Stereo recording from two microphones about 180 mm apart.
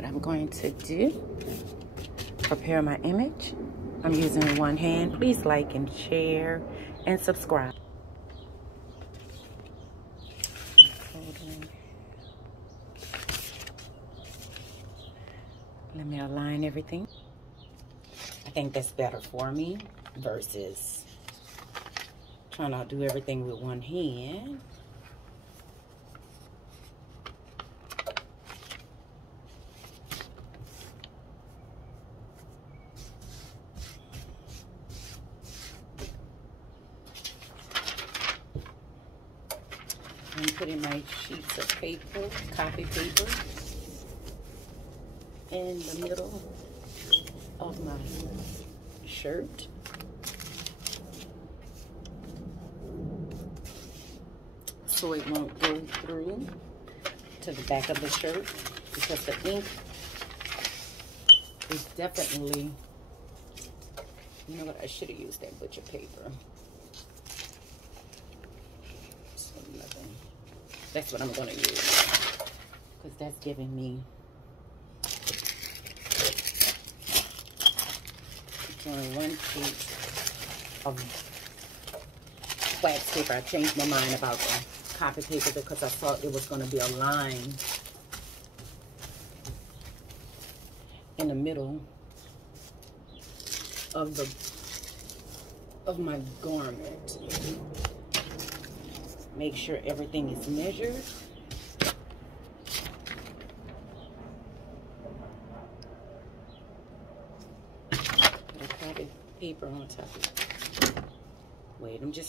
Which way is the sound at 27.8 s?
5° left (ahead or behind).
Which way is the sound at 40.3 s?
5° right (ahead or behind).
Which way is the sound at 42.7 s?
10° right (ahead or behind).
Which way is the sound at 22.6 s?
35° left (ahead or behind).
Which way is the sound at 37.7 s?
Centre (ahead or behind).